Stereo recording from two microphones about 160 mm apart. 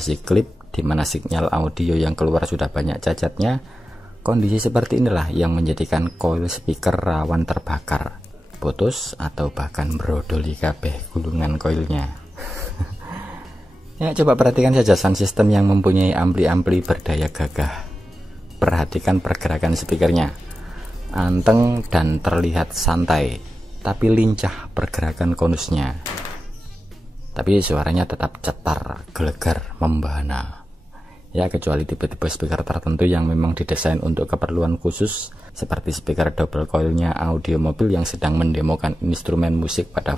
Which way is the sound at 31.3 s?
10° right (ahead or behind).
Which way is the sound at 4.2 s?
10° right (ahead or behind).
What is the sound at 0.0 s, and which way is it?
Speech, centre (ahead or behind).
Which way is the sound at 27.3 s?
5° right (ahead or behind).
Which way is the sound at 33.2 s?
20° right (ahead or behind).